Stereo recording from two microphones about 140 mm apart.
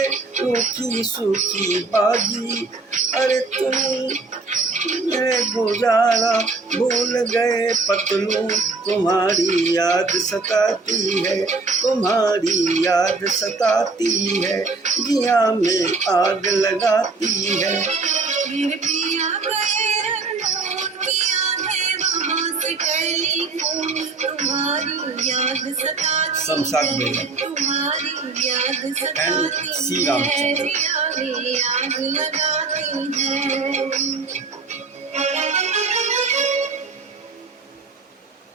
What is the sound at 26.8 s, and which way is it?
Music, 55° right (ahead or behind).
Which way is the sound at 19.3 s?
55° right (ahead or behind).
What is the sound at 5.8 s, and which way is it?
Speech, 25° left (ahead or behind).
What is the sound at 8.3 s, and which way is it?
Music, 60° right (ahead or behind).